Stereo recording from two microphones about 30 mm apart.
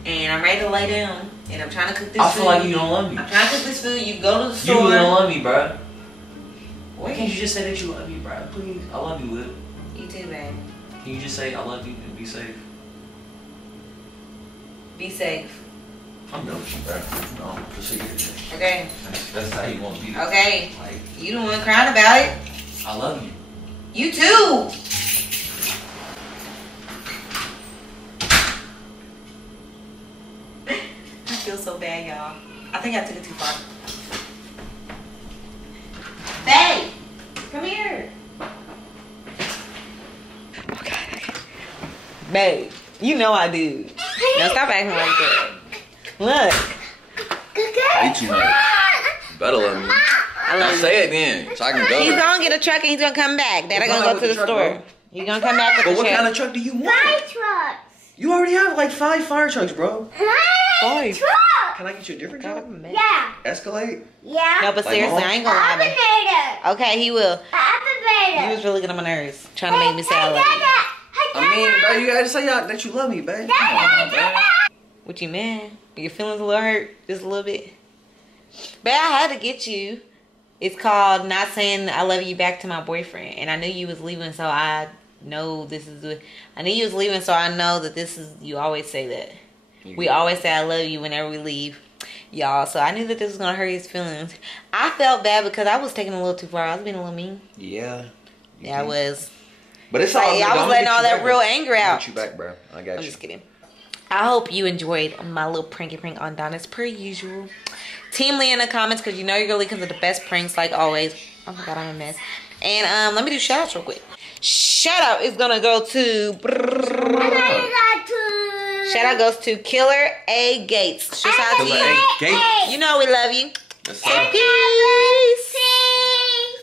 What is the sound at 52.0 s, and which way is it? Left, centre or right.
A woman's voice, right.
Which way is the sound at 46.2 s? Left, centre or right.
Centre.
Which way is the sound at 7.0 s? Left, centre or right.
Centre.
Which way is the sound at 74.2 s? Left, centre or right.
Right.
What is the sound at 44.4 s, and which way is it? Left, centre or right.
Speech, centre.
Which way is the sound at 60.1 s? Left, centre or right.
Right.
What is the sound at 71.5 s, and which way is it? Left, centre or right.
Speech, right.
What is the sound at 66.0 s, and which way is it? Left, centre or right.
Speech, centre.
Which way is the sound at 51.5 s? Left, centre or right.
Centre.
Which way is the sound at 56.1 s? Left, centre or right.
Centre.